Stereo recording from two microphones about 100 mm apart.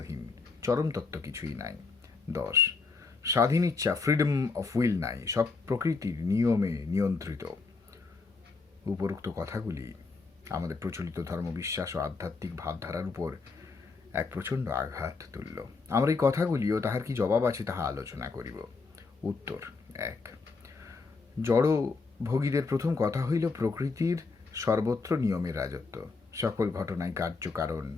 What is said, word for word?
চরম তত্ত্ব কিছুই নাই। দশ, স্বাধীন ইচ্ছা ফ্রিডম অফ উইল নাই, সব প্রকৃতির নিয়মে নিয়ন্ত্রিত। উপরোক্ত কথাগুলি আমাদের প্রচলিত ধর্মবিশ্বাস ও আধ্যাত্মিক ভাবধারার উপর এক প্রচণ্ড আঘাত তুলল। আমরা এই কথাগুলি ও তাহার কি জবাব আছে তাহা আলোচনা করিব। উত্তর এক, জড় ভোগীদের প্রথম কথা হইল প্রকৃতির সর্বত্র নিয়মের রাজত্ব, সকল ঘটনায় কার্যকারণ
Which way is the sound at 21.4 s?
25° right (ahead or behind).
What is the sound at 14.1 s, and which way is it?
Speech, 25° right (ahead or behind).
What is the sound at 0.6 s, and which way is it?
Speech, 35° right (ahead or behind).